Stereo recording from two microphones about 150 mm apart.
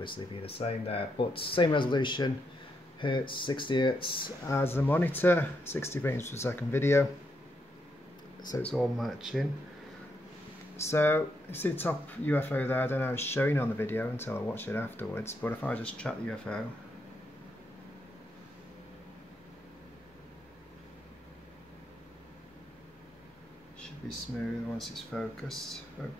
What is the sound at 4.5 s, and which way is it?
Speech, 15° left (ahead or behind).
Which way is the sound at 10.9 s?
15° left (ahead or behind).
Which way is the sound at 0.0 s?
35° left (ahead or behind).